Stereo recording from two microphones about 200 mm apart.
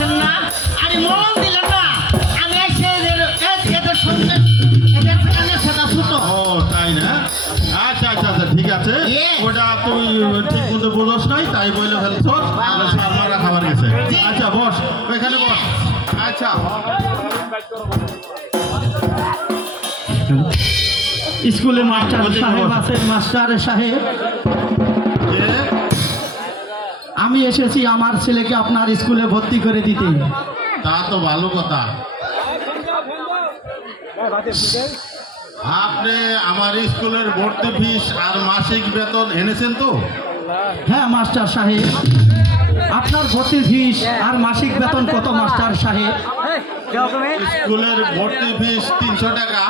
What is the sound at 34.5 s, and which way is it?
A man's voice, 20° right (ahead or behind).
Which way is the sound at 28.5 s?
20° right (ahead or behind).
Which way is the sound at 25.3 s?
20° right (ahead or behind).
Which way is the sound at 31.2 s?
20° right (ahead or behind).